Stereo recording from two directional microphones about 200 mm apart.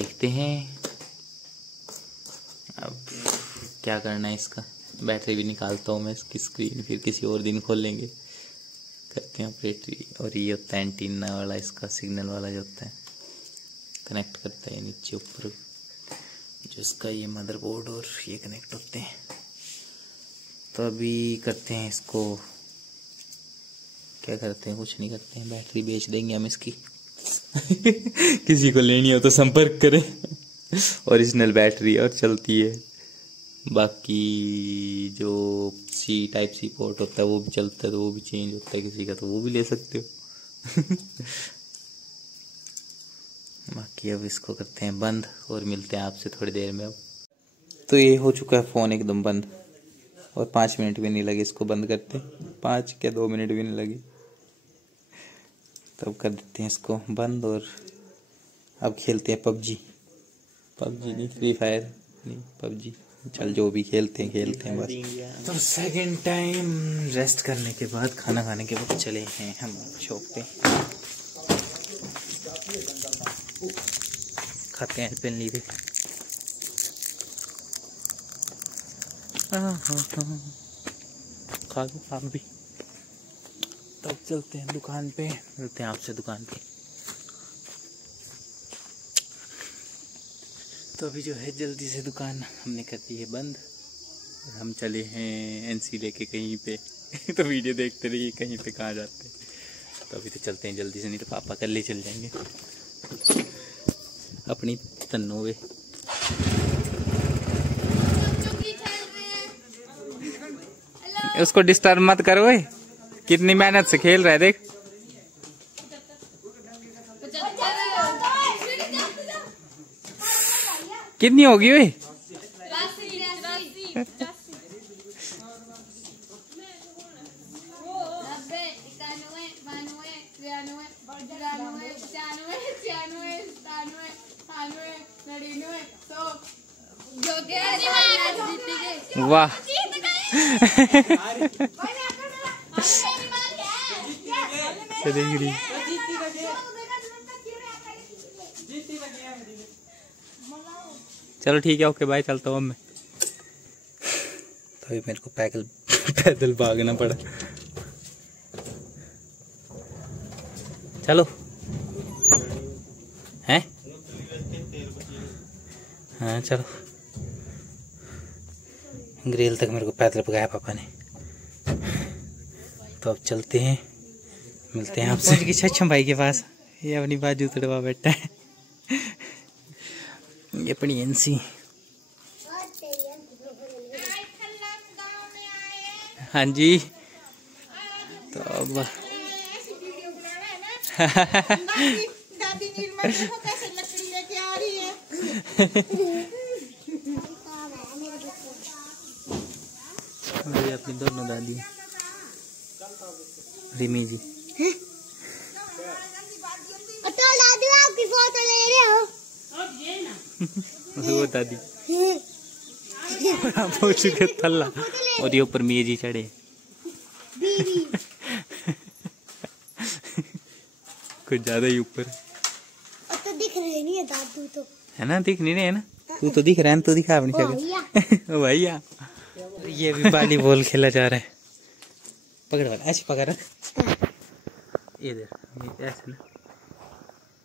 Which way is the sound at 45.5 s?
Centre (ahead or behind).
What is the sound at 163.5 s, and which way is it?
Speech, centre (ahead or behind).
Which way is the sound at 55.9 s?
10° right (ahead or behind).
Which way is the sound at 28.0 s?
10° right (ahead or behind).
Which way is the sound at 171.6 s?
5° right (ahead or behind).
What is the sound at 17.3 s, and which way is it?
Speech, 10° right (ahead or behind).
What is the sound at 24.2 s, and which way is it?
Speech, 15° right (ahead or behind).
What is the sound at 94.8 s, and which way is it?
Speech, 10° right (ahead or behind).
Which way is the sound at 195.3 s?
20° left (ahead or behind).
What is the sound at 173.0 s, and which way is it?
A man's voice, 5° right (ahead or behind).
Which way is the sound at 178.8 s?
5° left (ahead or behind).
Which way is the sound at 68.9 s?
5° right (ahead or behind).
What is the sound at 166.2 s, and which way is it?
Speech, 5° right (ahead or behind).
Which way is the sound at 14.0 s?
25° right (ahead or behind).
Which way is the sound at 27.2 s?
25° right (ahead or behind).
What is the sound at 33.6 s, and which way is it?
Speech, 35° right (ahead or behind).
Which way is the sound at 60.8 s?
25° right (ahead or behind).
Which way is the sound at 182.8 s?
30° left (ahead or behind).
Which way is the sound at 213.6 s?
10° right (ahead or behind).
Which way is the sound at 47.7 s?
10° right (ahead or behind).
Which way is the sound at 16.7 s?
25° right (ahead or behind).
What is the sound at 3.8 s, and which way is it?
Speech, 15° right (ahead or behind).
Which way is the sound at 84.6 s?
15° right (ahead or behind).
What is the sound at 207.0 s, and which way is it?
Child singing, 30° right (ahead or behind).